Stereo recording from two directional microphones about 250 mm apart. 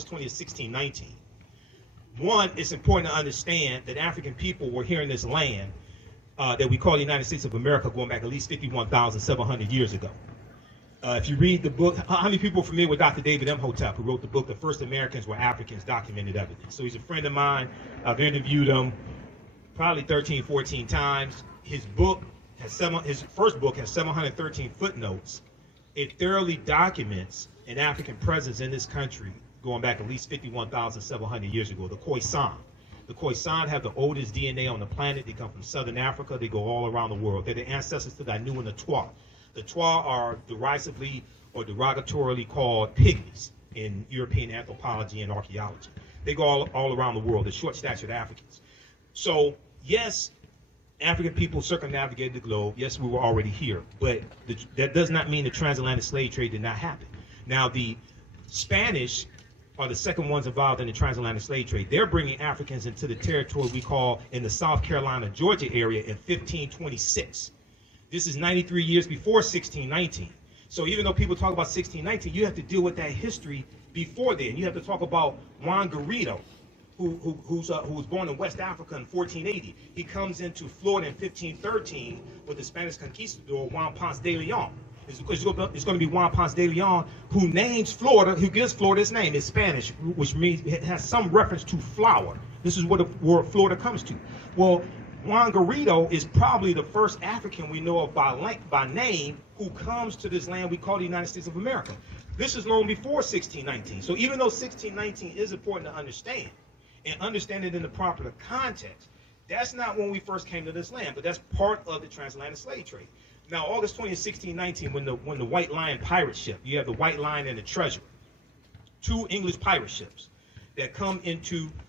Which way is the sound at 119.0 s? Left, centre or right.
Right.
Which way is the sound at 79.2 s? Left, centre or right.
Right.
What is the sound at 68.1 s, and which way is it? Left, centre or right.
Speech, right.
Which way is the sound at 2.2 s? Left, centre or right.
Right.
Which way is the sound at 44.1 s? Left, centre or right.
Right.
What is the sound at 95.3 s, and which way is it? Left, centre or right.
A man's voice, right.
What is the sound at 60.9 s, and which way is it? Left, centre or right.
Speech, right.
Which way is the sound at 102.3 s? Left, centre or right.
Right.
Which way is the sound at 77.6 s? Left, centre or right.
Right.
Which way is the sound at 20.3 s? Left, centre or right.
Right.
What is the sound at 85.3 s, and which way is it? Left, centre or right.
A man's voice, right.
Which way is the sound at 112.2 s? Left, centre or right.
Centre.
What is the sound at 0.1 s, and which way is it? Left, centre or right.
Speech, right.